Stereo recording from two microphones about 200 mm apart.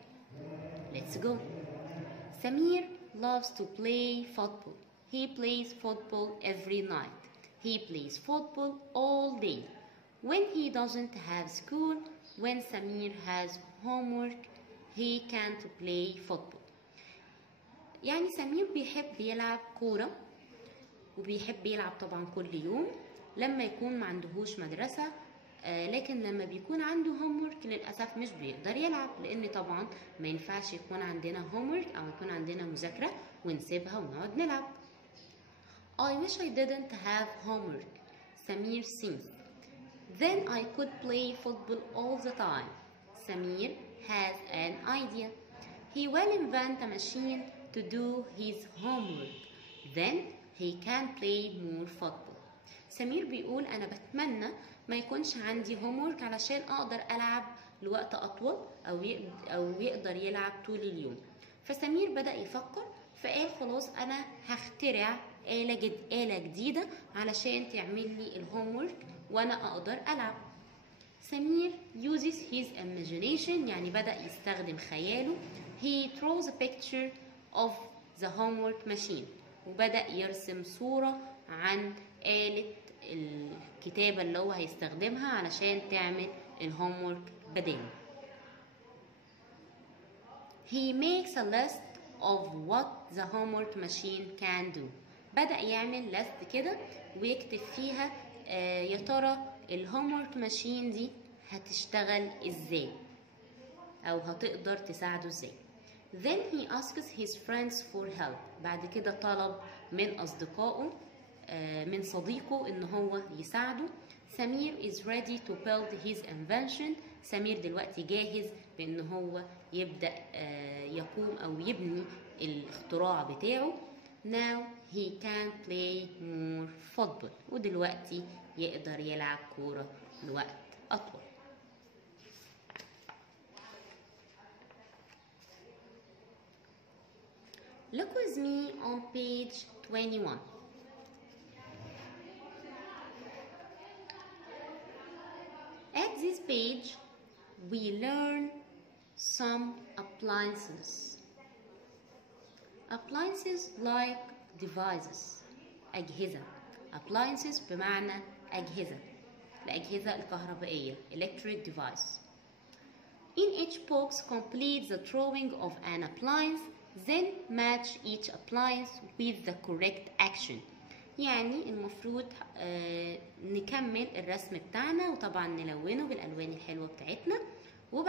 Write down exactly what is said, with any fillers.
Let's go. Samir loves to play football. He plays football every night. He plays football all day. When he doesn't have school, when Samir has homework, he can't play football. يعني سمير بيحب يلعب كورة وبيحب يلعب طبعا كل يوم لما يكون ما عندهوش مدرسة، آه لكن لما بيكون عنده homework للأسف مش بيقدر يلعب، لأن طبعا ما ينفعش يكون عندنا homework أو يكون عندنا مذاكرة ونسيبها ونقعد نلعب. I wish I didn't have homework. Samir sings. Then I could play football all the time. Samir has an idea. He will invent a machine to do his homework. Then he can play more football. سمير بيقول أنا بتمنى ما يكونش عندي homework علشان أقدر ألعب لوقت أطول أو أو يقدر يلعب طول اليوم. فسمير بدأ يفكر فقال خلاص أنا هخترع آلة جد آلة جديدة علشان تعمل لي الهومورك وأنا أقدر ألعب. سمير uses his imagination يعني بدأ يستخدم خياله. He draws a picture of the homework machine وبدأ يرسم صورة عن آلة الكتابة اللي هو هيستخدمها علشان تعمل الهومورك بداله. He makes a list of what the homework machine can do. بدأ يعمل list كده ويكتب فيها آه يا ترى الهومورك ماشين دي هتشتغل ازاي او هتقدر تساعده ازاي. Then he asks his friends for help. بعد كده طلب من اصدقائه آه من صديقه ان هو يساعده. سمير is ready to build his invention. سمير دلوقتي جاهز بان هو يبدأ آه يقوم او يبني الاختراع بتاعه. Now he can play more football. ودلوقتي يقدر يلعب كورة لوقت أطول. Look with me on page twenty-one. At this page, we learn some appliances. Appliances like devices. أجهزة. Appliances بمعنى أجهزة. الأجهزة الكهربائية. Electric device. In each box, complete the drawing of an appliance. Then match each appliance with the correct action. يعني المفروض آه نكمل الرسم بتاعنا وطبعا نلونه بالألوان الحلوة بتاعتنا.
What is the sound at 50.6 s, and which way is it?
A woman's voice, 60° right (ahead or behind).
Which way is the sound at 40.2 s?
60° right (ahead or behind).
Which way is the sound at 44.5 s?
55° right (ahead or behind).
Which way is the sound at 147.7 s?
65° right (ahead or behind).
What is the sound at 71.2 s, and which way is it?
A woman's voice, 60° right (ahead or behind).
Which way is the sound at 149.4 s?
65° right (ahead or behind).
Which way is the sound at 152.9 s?
60° right (ahead or behind).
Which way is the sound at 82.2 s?
60° right (ahead or behind).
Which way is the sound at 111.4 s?
60° right (ahead or behind).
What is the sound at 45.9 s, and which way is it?
A woman's voice, 60° right (ahead or behind).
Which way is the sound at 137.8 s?
60° right (ahead or behind).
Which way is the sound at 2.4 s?
60° right (ahead or behind).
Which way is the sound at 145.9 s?
60° right (ahead or behind).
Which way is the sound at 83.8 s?
65° right (ahead or behind).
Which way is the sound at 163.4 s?
65° right (ahead or behind).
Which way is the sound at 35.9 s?
60° right (ahead or behind).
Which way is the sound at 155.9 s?
60° right (ahead or behind).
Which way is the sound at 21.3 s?
55° right (ahead or behind).